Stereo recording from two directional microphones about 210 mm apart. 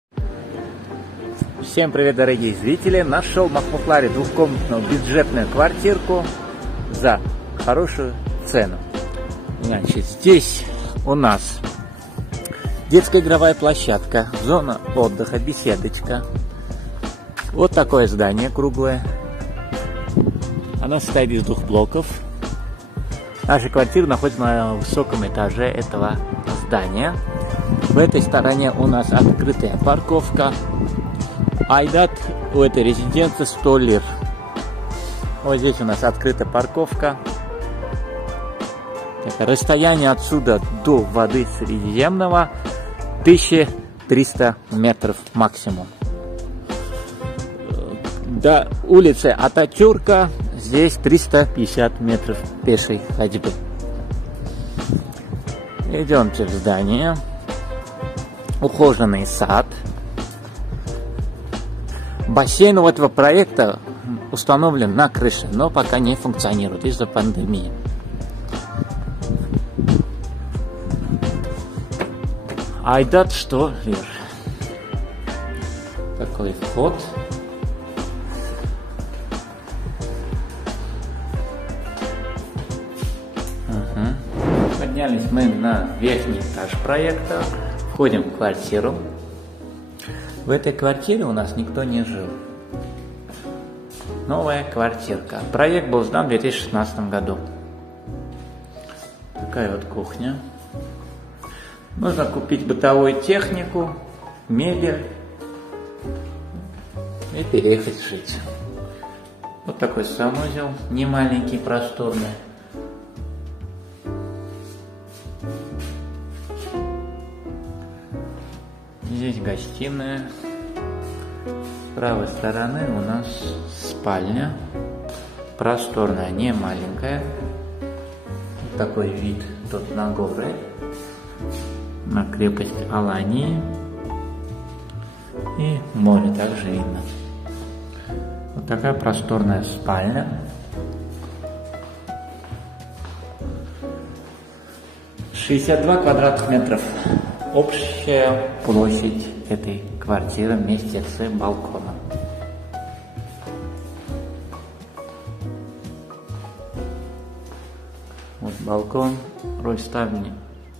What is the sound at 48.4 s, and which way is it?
Speech, 30° right (ahead or behind).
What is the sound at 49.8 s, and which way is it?
Speech, 30° right (ahead or behind).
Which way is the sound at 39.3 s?
25° right (ahead or behind).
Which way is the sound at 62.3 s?
20° right (ahead or behind).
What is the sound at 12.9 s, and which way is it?
Speech, 20° right (ahead or behind).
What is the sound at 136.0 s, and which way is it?
Speech, 40° right (ahead or behind).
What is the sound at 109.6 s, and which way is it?
Speech, 10° right (ahead or behind).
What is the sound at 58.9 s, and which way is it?
Speech, 15° right (ahead or behind).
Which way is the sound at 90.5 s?
20° right (ahead or behind).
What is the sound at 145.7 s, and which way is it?
A man's voice, 35° right (ahead or behind).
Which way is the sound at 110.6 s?
Centre (ahead or behind).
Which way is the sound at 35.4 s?
20° right (ahead or behind).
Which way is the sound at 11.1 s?
10° right (ahead or behind).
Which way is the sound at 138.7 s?
10° right (ahead or behind).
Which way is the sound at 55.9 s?
15° right (ahead or behind).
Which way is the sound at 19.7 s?
Centre (ahead or behind).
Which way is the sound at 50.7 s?
15° right (ahead or behind).